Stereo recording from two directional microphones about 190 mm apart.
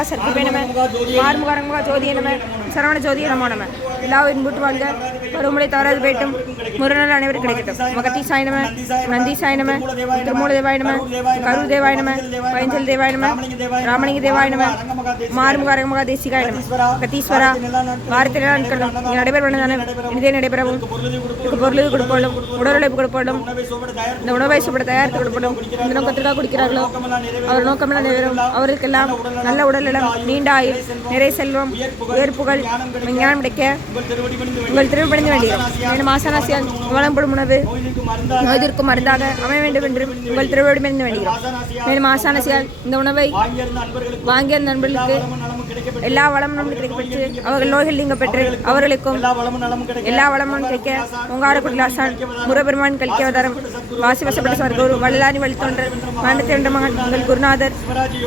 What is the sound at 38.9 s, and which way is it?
A woman's voice, 10° right (ahead or behind).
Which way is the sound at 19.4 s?
10° right (ahead or behind).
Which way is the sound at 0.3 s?
5° right (ahead or behind).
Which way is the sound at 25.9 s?
20° right (ahead or behind).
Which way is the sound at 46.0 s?
10° right (ahead or behind).